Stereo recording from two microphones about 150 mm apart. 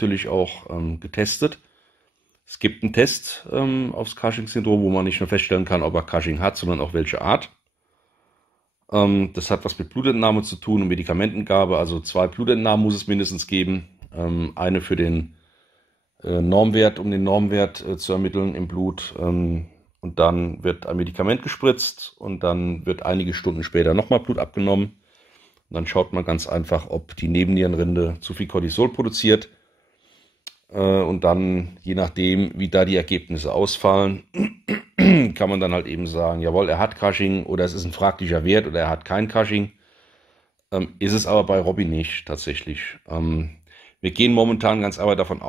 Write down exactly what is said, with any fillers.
natürlich auch ähm, getestet. Es gibt einen Test ähm, aufs Cushing-Syndrom, wo man nicht nur feststellen kann, ob er Cushing hat, sondern auch welche Art. Ähm, das hat was mit Blutentnahme zu tun und Medikamentengabe. Also zwei Blutentnahmen muss es mindestens geben. Ähm, eine für den äh, Normwert, um den Normwert äh, zu ermitteln im Blut. Ähm, und dann wird ein Medikament gespritzt und dann wird einige Stunden später nochmal Blut abgenommen. Und dann schaut man ganz einfach, ob die Nebennierenrinde zu viel Cortisol produziert. Und dann, je nachdem, wie da die Ergebnisse ausfallen, kann man dann halt eben sagen, jawohl, er hat Cushing oder es ist ein fraglicher Wert oder er hat kein Cushing. Ähm, ist es aber bei Robby nicht tatsächlich. Ähm, wir gehen momentan ganz aber davon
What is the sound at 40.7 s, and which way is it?
Speech, 10° left (ahead or behind).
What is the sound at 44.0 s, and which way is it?
Speech, 5° left (ahead or behind).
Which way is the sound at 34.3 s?
20° left (ahead or behind).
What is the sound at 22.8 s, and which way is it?
Speech, 15° left (ahead or behind).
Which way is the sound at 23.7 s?
20° left (ahead or behind).